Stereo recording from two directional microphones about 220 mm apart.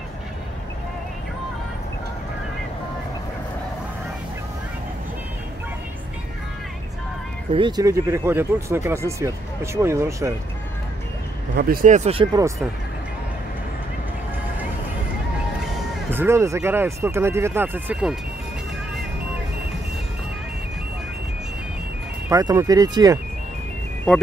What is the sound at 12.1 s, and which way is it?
Speech, 15° right (ahead or behind).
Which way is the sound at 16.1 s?
10° right (ahead or behind).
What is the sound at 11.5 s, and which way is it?
Speech, 40° right (ahead or behind).